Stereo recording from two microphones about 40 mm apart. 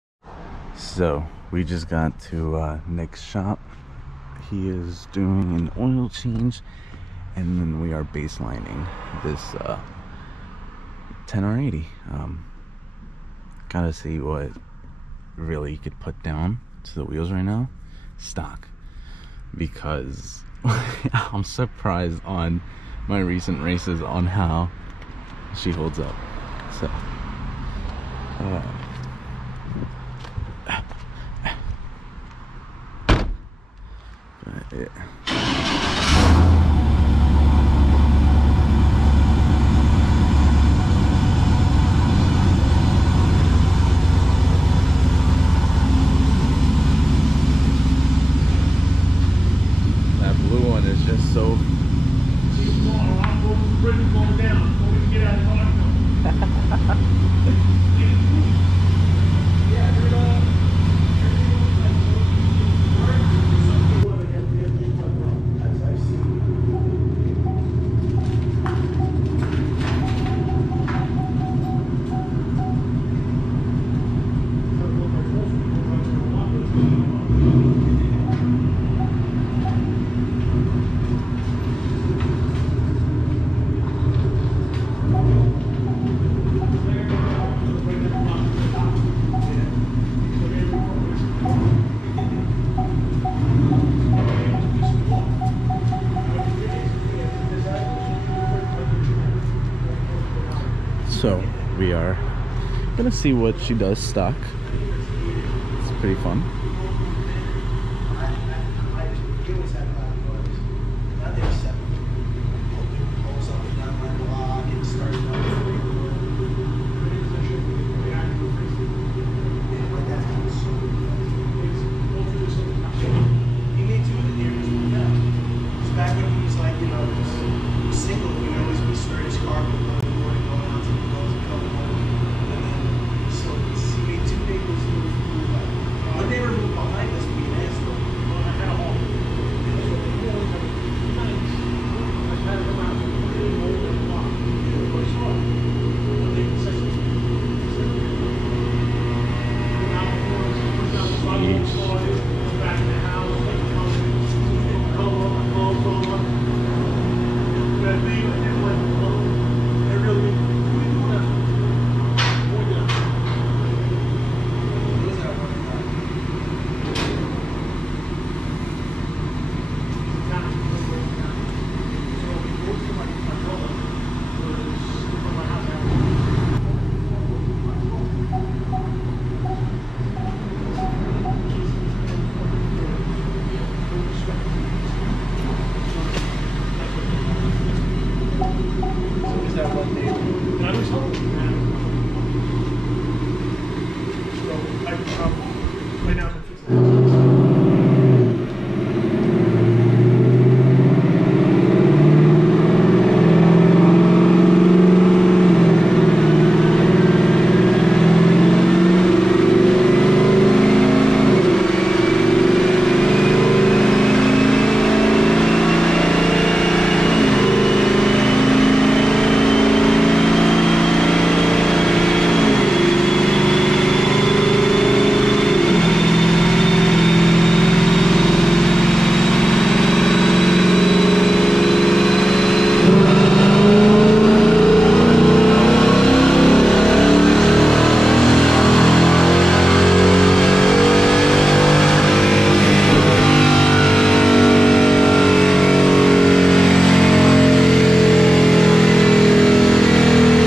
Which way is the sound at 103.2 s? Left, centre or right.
Left.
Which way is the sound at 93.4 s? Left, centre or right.
Left.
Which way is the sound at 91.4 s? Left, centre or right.
Left.